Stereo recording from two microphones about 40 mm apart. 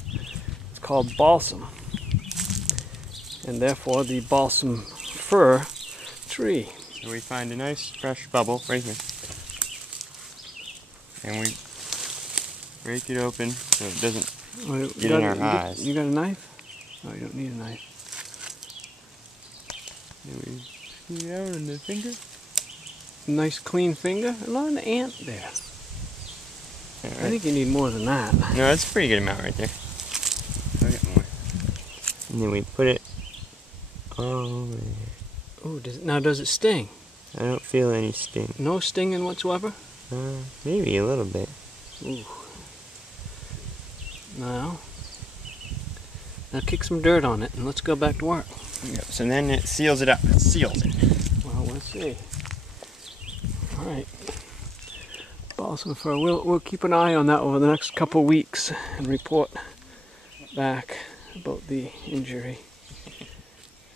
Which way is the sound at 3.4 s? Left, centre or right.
Centre.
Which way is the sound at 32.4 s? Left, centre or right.
Right.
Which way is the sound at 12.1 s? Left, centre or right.
Centre.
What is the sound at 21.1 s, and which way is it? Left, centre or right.
Speech, centre.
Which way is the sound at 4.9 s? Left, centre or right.
Centre.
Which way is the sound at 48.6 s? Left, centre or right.
Centre.